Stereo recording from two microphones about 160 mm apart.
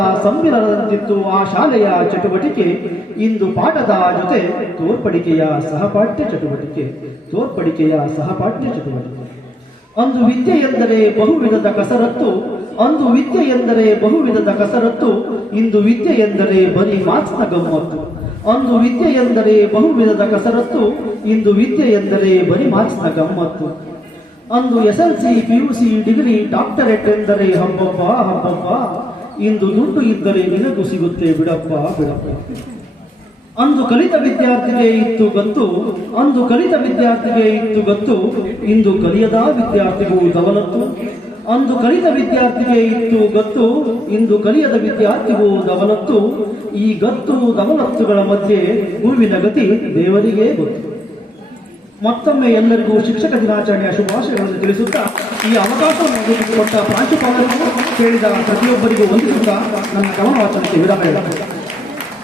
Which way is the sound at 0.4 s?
30° left (ahead or behind).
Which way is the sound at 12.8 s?
30° left (ahead or behind).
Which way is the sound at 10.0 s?
30° left (ahead or behind).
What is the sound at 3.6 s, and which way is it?
Speech, 25° left (ahead or behind).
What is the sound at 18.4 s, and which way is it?
Speech, 30° left (ahead or behind).